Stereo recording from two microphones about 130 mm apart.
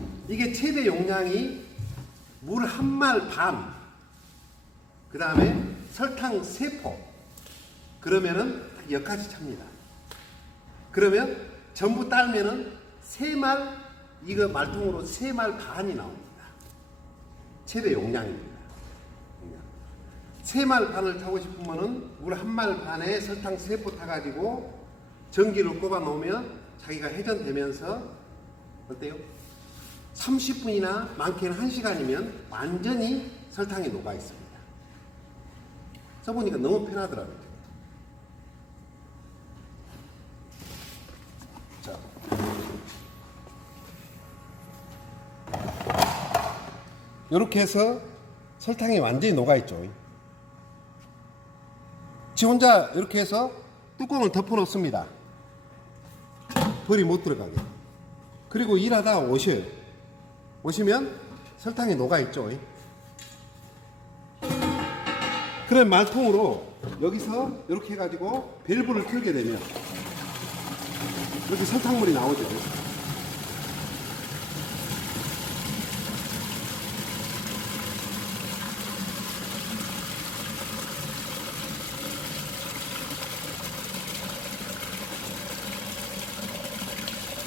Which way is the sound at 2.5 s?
15° left (ahead or behind).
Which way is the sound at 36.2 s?
15° left (ahead or behind).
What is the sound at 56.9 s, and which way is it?
Speech, 35° left (ahead or behind).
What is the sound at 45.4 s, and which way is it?
Sewing machine, 5° left (ahead or behind).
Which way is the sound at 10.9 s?
15° left (ahead or behind).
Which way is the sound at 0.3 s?
15° left (ahead or behind).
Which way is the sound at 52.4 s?
45° left (ahead or behind).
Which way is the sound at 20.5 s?
15° left (ahead or behind).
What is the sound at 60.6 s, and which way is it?
A man's voice, 30° left (ahead or behind).